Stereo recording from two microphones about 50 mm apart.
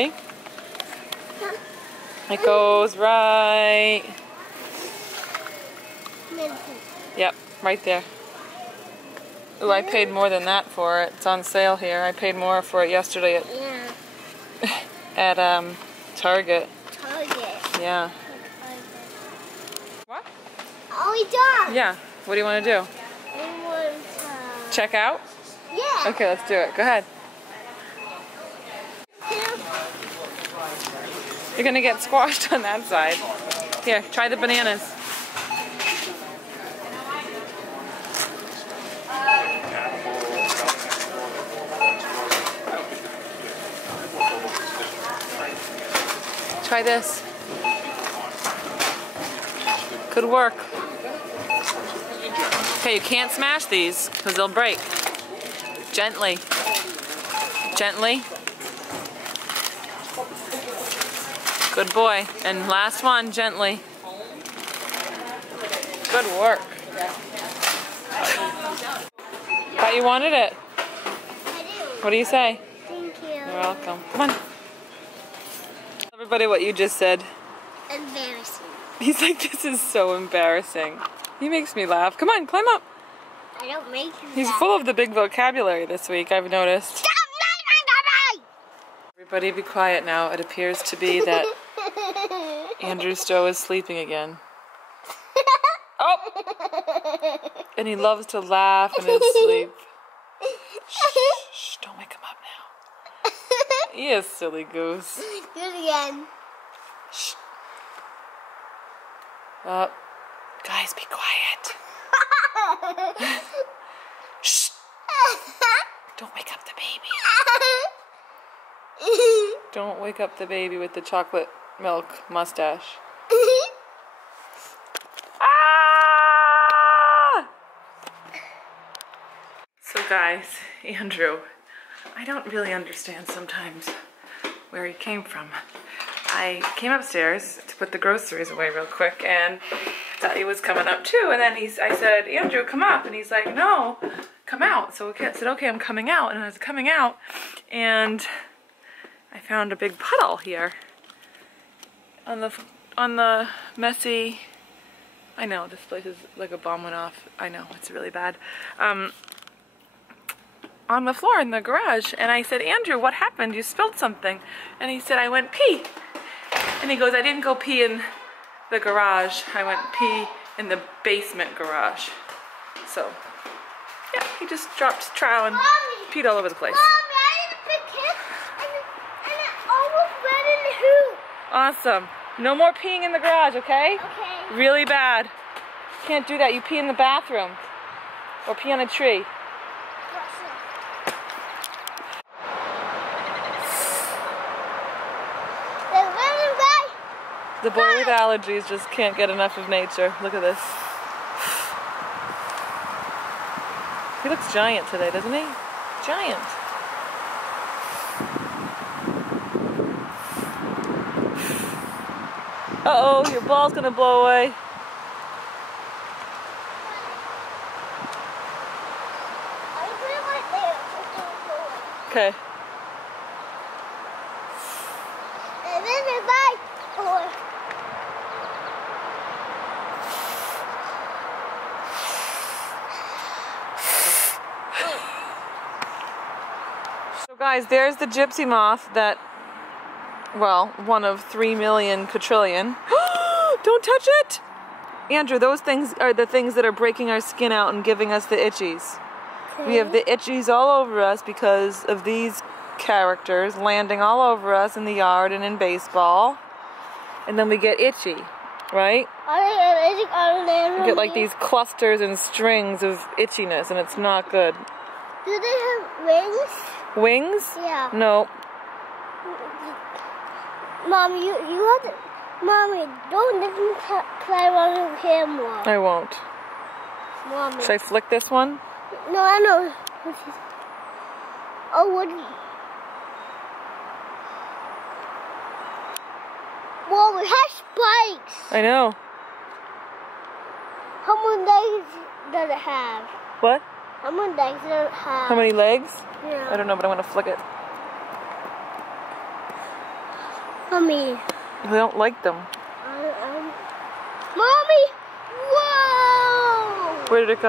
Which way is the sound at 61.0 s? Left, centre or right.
Centre.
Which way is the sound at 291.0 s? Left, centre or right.
Right.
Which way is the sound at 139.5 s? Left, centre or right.
Right.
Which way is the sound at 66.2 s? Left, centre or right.
Centre.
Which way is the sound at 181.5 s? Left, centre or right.
Right.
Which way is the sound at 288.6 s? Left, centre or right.
Right.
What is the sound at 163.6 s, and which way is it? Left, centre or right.
Speech, right.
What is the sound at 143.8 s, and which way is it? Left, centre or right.
Speech, right.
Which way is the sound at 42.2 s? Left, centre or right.
Centre.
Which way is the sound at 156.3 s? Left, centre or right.
Right.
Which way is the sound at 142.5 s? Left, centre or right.
Right.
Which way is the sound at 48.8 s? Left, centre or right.
Centre.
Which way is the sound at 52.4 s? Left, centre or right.
Centre.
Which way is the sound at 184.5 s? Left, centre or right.
Right.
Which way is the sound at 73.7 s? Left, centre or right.
Centre.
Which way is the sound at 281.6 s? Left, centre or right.
Right.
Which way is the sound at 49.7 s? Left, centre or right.
Right.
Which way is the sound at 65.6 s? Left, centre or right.
Right.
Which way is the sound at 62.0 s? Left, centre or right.
Centre.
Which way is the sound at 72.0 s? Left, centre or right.
Centre.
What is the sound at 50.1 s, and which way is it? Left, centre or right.
Speech, centre.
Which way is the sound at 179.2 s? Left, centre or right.
Left.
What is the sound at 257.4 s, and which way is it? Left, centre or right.
Speech, right.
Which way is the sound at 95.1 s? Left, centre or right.
Centre.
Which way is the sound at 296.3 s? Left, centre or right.
Right.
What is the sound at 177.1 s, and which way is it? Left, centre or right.
Children playing, left.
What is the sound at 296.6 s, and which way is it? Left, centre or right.
Speech, right.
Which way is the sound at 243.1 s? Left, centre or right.
Centre.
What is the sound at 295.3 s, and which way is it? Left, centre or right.
Speech, right.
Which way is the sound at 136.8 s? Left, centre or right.
Centre.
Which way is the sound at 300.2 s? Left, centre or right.
Right.